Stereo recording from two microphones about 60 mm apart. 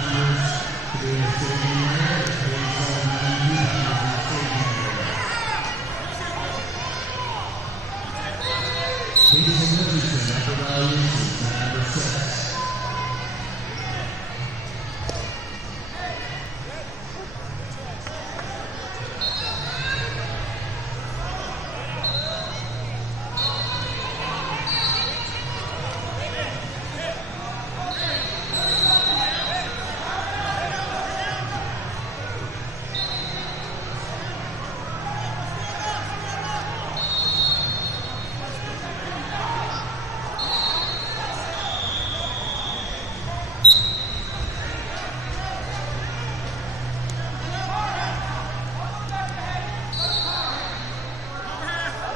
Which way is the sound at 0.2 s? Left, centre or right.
Centre.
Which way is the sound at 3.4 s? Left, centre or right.
Centre.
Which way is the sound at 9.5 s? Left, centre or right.
Centre.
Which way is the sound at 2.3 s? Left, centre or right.
Centre.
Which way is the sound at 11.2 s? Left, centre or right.
Centre.